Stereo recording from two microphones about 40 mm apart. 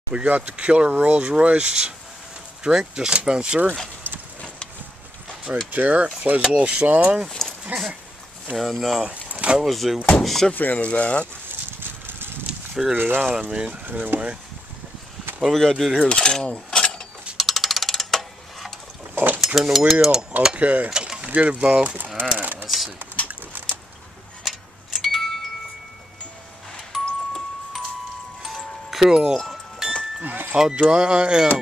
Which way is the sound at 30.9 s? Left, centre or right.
Right.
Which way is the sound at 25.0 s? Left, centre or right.
Centre.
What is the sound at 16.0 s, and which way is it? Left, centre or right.
Speech, left.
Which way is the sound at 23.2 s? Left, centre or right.
Right.